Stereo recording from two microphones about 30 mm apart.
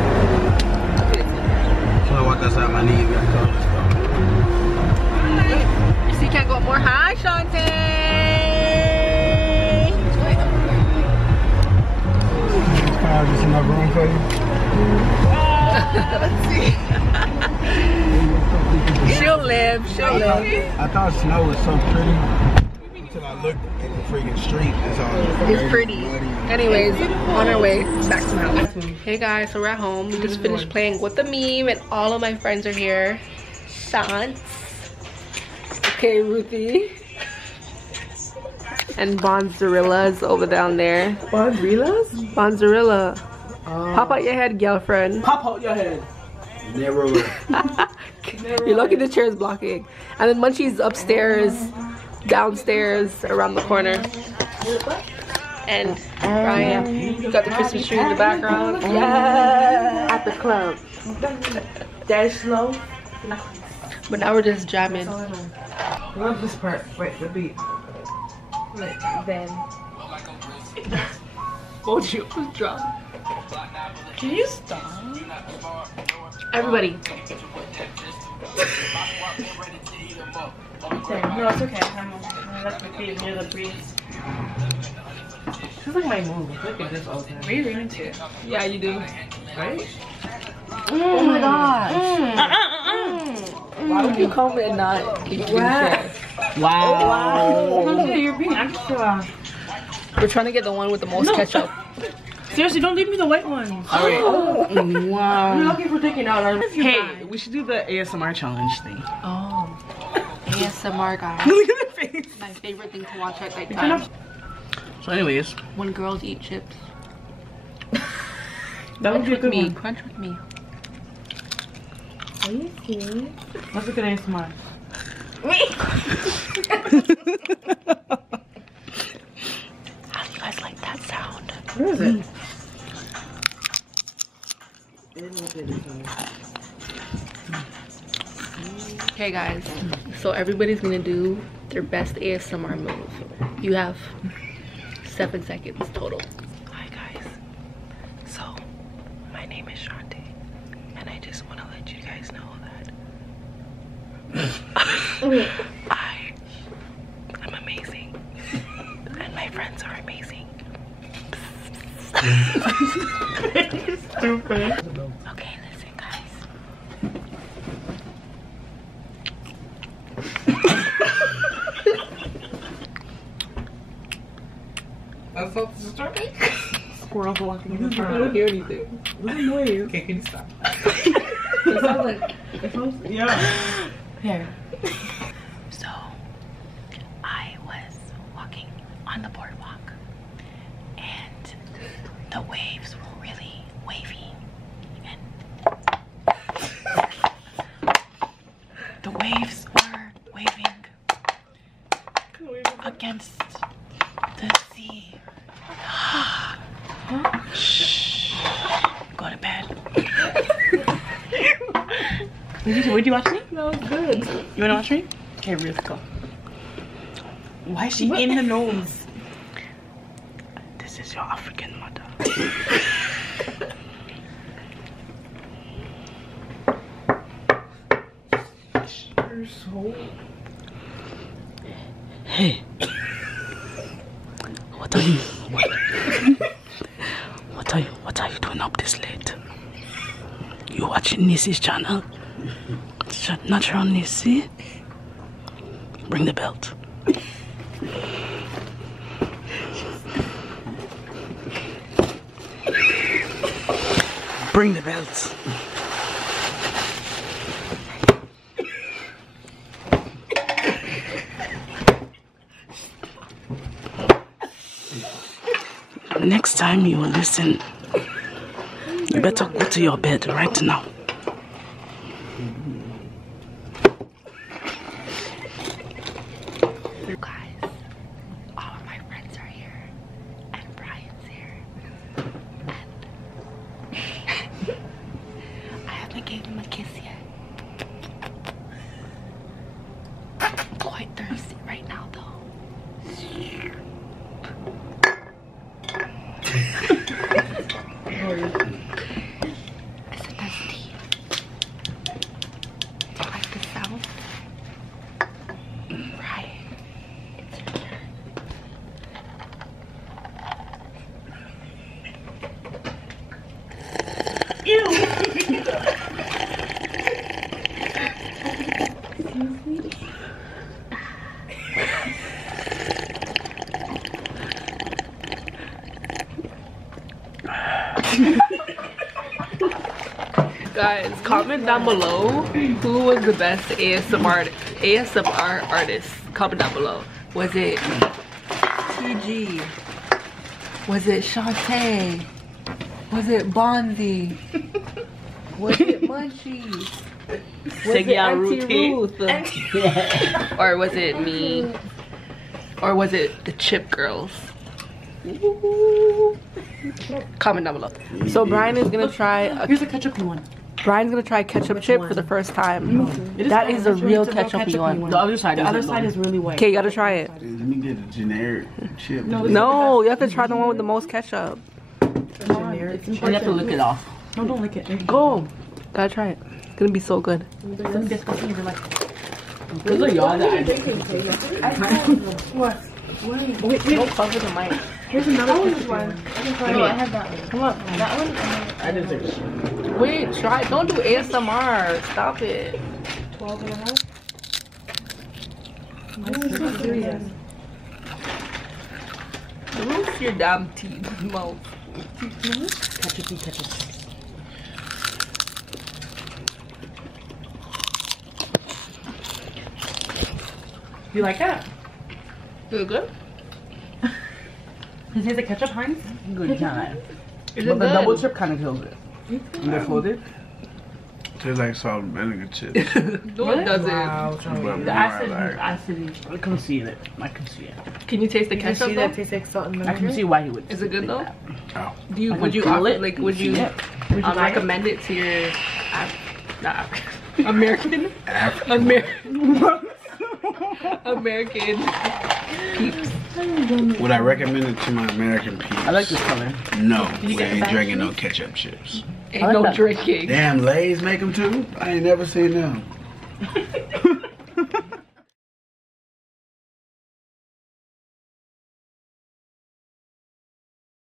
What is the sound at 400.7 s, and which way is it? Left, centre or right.
Speech, left.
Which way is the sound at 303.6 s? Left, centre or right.
Right.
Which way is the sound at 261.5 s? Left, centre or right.
Centre.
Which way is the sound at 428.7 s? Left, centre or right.
Right.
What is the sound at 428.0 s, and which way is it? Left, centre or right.
A woman's voice, left.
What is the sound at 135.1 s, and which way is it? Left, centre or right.
Speech, left.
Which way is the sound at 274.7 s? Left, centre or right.
Left.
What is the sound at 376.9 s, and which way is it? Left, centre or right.
Speech, left.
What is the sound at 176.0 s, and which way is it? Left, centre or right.
A woman's voice, centre.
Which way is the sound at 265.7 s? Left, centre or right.
Centre.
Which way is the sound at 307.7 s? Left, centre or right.
Right.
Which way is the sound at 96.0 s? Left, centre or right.
Left.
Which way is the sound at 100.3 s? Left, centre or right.
Left.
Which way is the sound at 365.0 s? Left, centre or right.
Right.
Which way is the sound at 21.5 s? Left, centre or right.
Left.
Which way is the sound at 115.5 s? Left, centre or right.
Centre.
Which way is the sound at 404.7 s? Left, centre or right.
Centre.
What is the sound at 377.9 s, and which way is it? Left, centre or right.
Speech, right.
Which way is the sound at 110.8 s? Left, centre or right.
Centre.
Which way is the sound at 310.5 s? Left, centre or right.
Centre.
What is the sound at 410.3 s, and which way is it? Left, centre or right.
Boat, right.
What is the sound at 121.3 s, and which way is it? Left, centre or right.
Biting, left.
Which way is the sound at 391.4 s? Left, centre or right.
Centre.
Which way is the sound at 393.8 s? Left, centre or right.
Centre.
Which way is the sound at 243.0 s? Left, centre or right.
Left.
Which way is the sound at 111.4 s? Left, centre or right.
Left.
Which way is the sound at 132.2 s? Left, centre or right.
Centre.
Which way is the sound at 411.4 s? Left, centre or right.
Centre.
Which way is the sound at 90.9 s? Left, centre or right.
Centre.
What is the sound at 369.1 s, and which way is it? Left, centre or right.
Speech, centre.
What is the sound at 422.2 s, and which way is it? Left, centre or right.
Speech, centre.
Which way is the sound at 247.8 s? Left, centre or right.
Centre.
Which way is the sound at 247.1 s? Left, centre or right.
Left.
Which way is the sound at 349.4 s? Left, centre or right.
Centre.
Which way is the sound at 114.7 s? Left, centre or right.
Centre.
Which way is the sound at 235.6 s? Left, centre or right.
Left.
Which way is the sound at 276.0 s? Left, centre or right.
Right.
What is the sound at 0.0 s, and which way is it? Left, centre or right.
Vehicle, centre.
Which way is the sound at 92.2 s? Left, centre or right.
Centre.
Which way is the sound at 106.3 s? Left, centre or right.
Centre.